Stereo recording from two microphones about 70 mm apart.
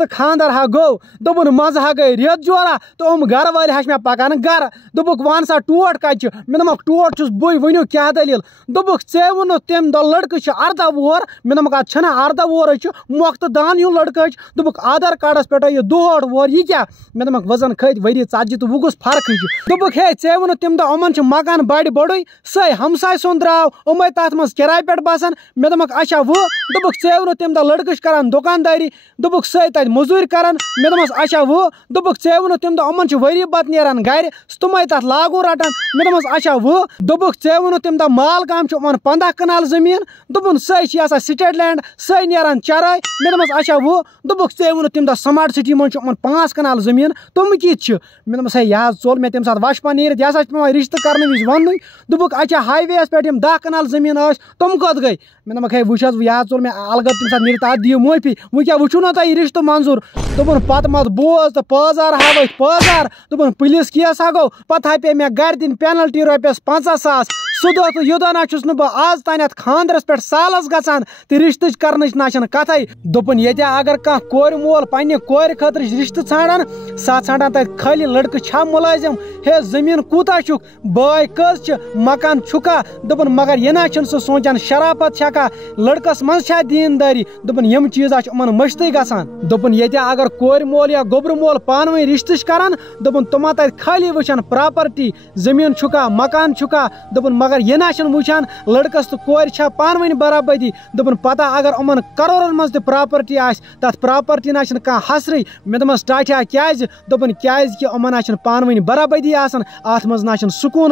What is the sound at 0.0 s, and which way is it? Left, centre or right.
A man's voice, right.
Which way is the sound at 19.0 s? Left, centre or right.
Centre.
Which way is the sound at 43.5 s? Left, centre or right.
Right.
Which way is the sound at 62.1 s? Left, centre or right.
Centre.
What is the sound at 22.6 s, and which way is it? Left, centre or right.
Speech, right.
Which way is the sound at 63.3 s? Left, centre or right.
Right.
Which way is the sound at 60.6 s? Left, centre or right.
Right.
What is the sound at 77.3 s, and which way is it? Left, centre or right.
A man's voice, right.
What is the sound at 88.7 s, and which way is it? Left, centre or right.
Speech, right.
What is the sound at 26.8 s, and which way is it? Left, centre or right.
Speech, right.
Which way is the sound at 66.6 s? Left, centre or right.
Right.